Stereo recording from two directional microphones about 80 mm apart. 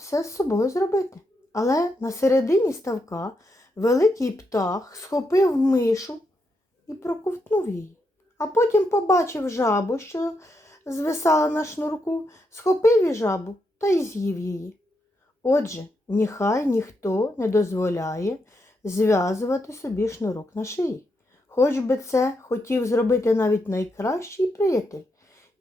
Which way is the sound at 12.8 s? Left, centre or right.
Left.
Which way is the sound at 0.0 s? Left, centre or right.
Left.